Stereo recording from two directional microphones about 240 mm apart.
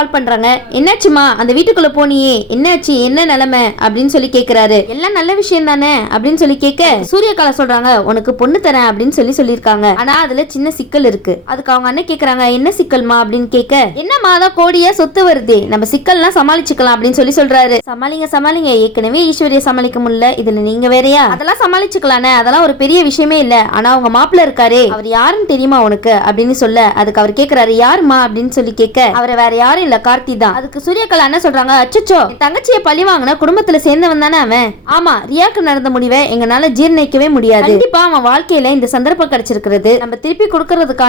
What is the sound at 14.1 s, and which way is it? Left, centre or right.
A woman's voice, centre.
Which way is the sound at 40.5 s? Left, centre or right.
Left.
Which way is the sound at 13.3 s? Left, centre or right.
Left.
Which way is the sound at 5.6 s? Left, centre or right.
Centre.